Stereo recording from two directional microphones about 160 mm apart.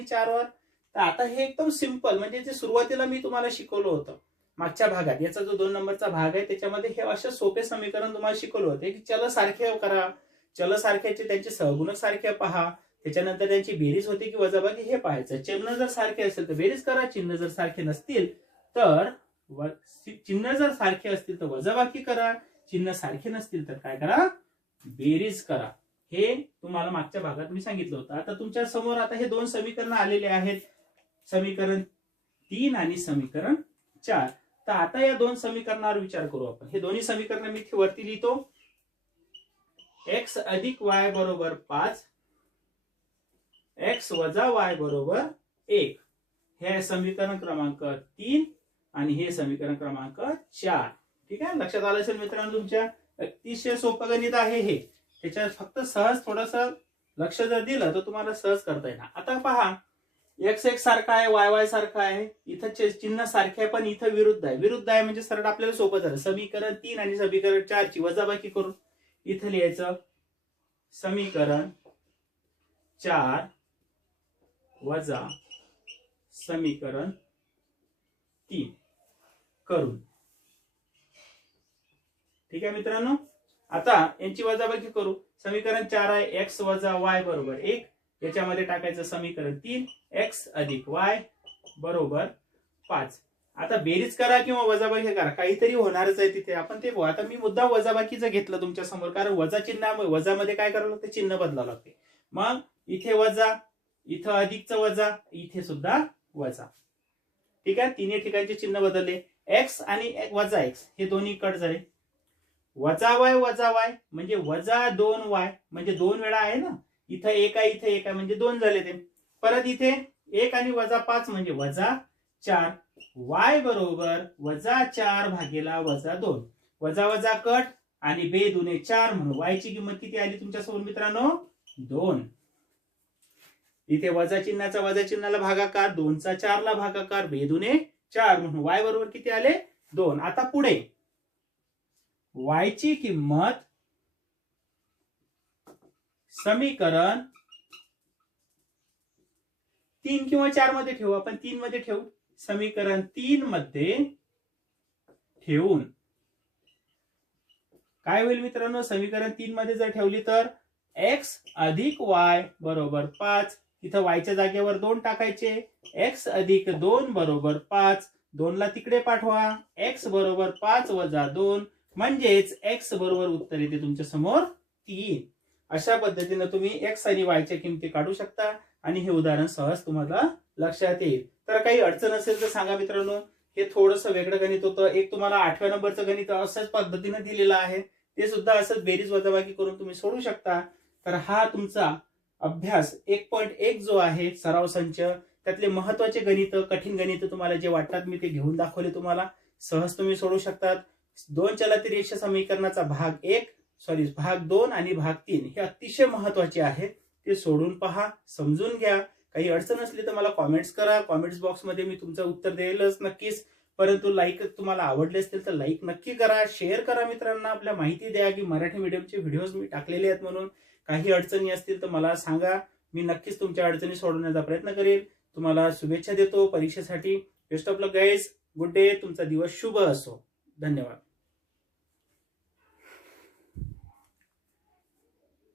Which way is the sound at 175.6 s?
25° right (ahead or behind).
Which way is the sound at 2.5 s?
20° right (ahead or behind).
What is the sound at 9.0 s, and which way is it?
Speech, 20° right (ahead or behind).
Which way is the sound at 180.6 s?
25° right (ahead or behind).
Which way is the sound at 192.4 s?
15° right (ahead or behind).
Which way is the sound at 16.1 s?
5° right (ahead or behind).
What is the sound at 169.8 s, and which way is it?
Speech, 10° right (ahead or behind).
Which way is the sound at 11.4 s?
15° right (ahead or behind).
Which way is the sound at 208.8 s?
15° right (ahead or behind).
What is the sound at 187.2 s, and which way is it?
Speech, 25° right (ahead or behind).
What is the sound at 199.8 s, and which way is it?
Speech, 15° right (ahead or behind).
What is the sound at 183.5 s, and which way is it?
Speech, 10° right (ahead or behind).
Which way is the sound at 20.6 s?
5° right (ahead or behind).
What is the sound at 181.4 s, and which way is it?
Speech, 10° right (ahead or behind).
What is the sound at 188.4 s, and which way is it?
Speech, 15° right (ahead or behind).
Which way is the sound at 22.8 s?
10° right (ahead or behind).